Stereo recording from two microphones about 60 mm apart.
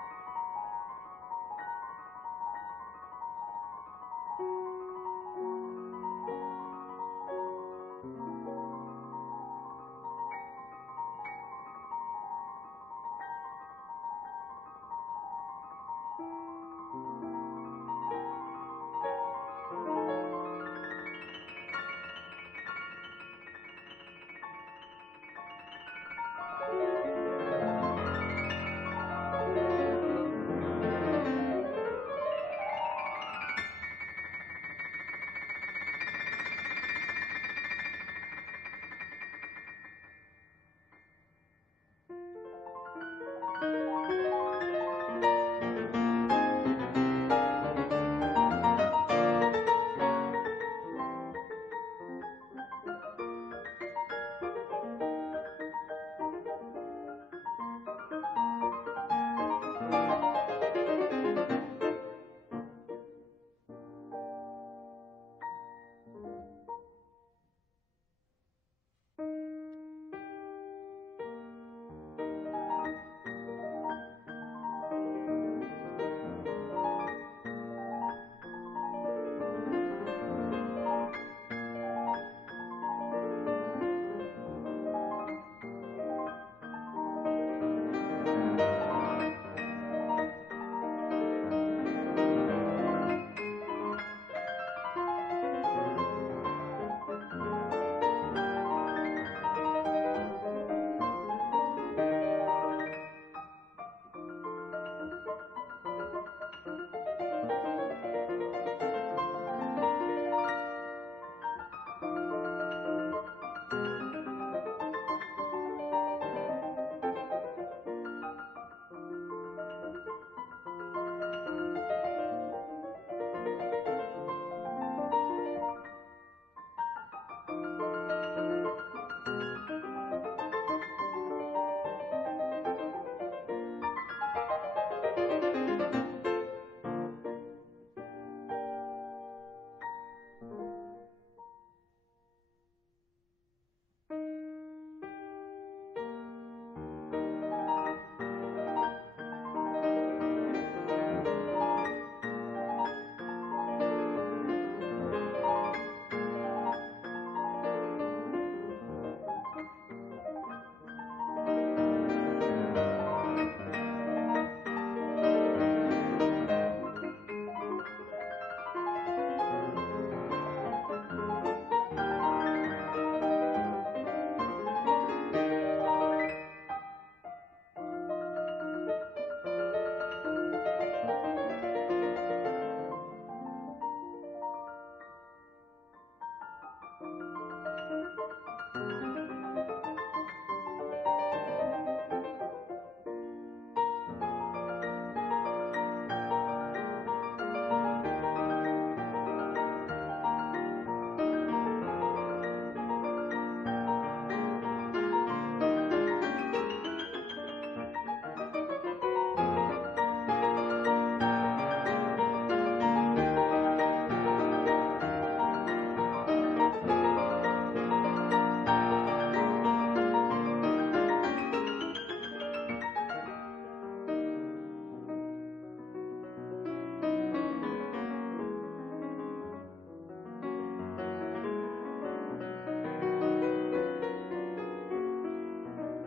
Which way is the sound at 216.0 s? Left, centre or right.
Centre.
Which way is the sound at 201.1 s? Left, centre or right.
Centre.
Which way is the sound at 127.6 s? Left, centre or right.
Centre.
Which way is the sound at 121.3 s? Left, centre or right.
Centre.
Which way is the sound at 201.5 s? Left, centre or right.
Centre.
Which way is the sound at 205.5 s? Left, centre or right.
Centre.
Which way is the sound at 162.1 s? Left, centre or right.
Centre.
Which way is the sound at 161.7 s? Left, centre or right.
Centre.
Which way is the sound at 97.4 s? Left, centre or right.
Centre.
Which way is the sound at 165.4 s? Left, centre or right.
Centre.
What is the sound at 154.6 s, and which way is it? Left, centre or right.
Music, centre.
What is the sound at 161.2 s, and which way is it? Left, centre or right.
Music, centre.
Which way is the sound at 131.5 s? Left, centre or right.
Centre.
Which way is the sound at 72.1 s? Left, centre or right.
Centre.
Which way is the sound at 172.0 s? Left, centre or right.
Centre.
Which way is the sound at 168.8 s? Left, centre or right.
Centre.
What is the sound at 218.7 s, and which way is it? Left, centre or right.
Music, centre.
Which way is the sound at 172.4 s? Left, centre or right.
Centre.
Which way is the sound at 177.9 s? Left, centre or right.
Centre.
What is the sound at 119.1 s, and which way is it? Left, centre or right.
Music, centre.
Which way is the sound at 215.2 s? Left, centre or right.
Centre.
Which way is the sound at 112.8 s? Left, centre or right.
Centre.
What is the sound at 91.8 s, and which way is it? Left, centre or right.
Music, centre.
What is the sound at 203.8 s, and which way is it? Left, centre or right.
Music, centre.